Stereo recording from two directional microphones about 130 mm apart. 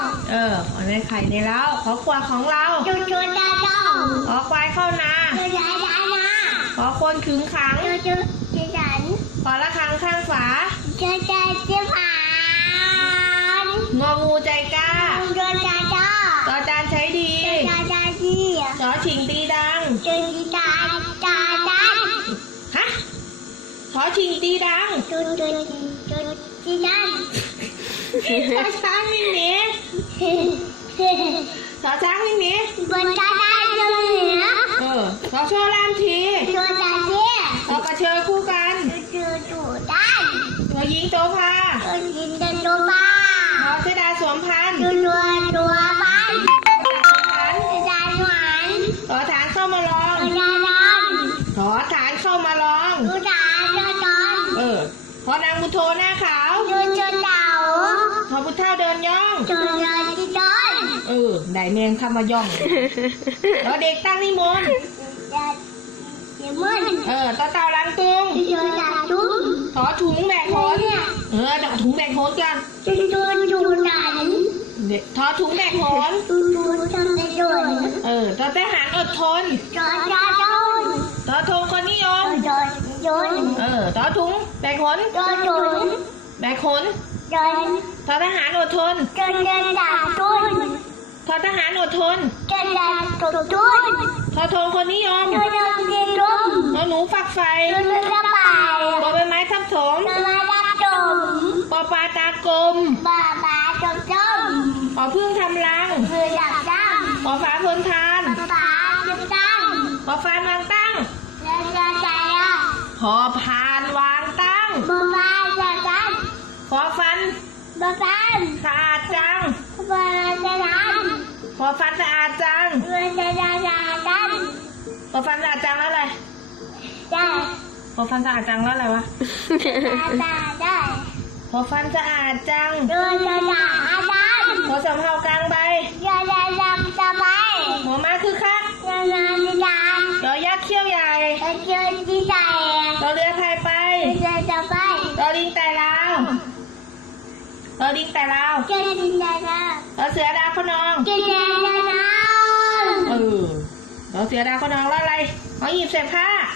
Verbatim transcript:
เออขอในไข่ในเล้าขอขวดของเราจุดจุดดาวดาวขอควายเข้านาจุดดาวดาวนาขอคนขึงขังจุดจุดจุดฉันขอระฆังข้างฝาจุดจุดจุดผานงองูใจกล้าจุดจุดจ้าจ้าต่อจานใช้ดีจ้าจ้าดีขอฉิงตีดังจุดจ้าจ้าดังฮะขอฉิงตีดังจุดจุดจุดตีดังขอช้างวิ่งหนีขอช้างวิ่งหนีบนจ้าจ้าจุดเหนือเออขอโชว์ลานทีจุดจ้าทีขอกระเชอคู่กันจุดจุดได้ขอยิงโตพาจุดยิงเดินโตพาขอเสดาสวมพันจุดรัวรัวพันจานหวานขอฐานเข้ามาลองจานร้อนขอฐานเข้ามาลองดูฐานจานร้อนเออขอนางบุโทหน้าขาวจุดจุดเต่าขอบุตรเท่าเดินย่องจุดเดินที่ต้นเออได้เมงคำมาย่องขอเด็กตั้งนิมนต์เออต่อเต่าลังตุงขอถุงแบกโขนเออดักถุงแบกโขนกันจุดจุดจุดดันทอถุงแบกโขนเออต่อทหารอดทนต่อธงคนนิยมเออต่อถุงแบกโขนแบกโขนต่อทหารอดทนทอทหารอดทนทอธงคนนิยมทอหนูฝักไฟบอใบไม้ทับถมปอปลาตากลมปอพึ่งทำรังปอฟ้าทนทานปอฟานวางตั้งพอพานวางตั้งพอฟันสะอาดจังพอฟันสะอาดจังพอฟันสะอาดจังแล้วอะไรพอฟันสะอาดจังแล้วอะไรวะพอฟันสะอาดจังพอสำเภากลางใบหัวม้าคือคักดอยักษ์เขี้ยวใหญ่ดอเรือพายไปดอลิงไต่ลาวดอลิงไต่ลาวดอเสือดาวขนองเออดอเสือดาวขนองแล้วอะไรเขาหยิบเศษผ้า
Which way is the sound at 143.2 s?
50° right (ahead or behind).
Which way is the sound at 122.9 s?
40° right (ahead or behind).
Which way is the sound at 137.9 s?
50° right (ahead or behind).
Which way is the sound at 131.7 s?
50° right (ahead or behind).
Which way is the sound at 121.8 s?
55° right (ahead or behind).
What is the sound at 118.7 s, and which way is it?
Child singing, 55° right (ahead or behind).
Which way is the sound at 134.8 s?
50° right (ahead or behind).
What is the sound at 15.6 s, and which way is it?
Child singing, 40° right (ahead or behind).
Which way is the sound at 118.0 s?
40° right (ahead or behind).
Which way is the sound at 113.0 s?
45° right (ahead or behind).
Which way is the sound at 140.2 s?
60° right (ahead or behind).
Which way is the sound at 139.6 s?
5° right (ahead or behind).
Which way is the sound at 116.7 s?
60° right (ahead or behind).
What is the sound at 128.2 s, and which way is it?
Speech, 60° right (ahead or behind).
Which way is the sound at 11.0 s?
35° right (ahead or behind).